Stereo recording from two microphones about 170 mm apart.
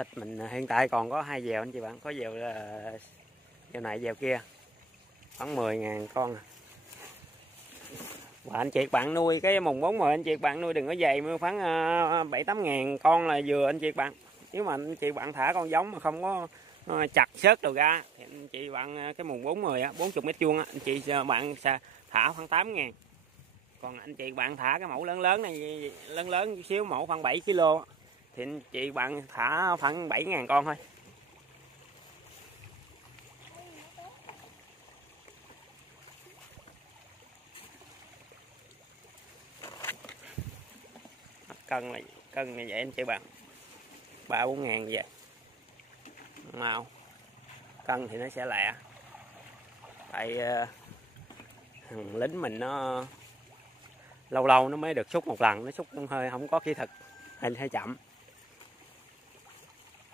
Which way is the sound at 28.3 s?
10° right (ahead or behind).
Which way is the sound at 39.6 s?
20° left (ahead or behind).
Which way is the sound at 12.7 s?
5° right (ahead or behind).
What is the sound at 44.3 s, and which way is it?
Speech, 20° right (ahead or behind).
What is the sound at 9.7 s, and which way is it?
Speech, 10° right (ahead or behind).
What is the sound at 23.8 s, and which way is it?
Speech, 55° right (ahead or behind).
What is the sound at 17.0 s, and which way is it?
Speech, 65° right (ahead or behind).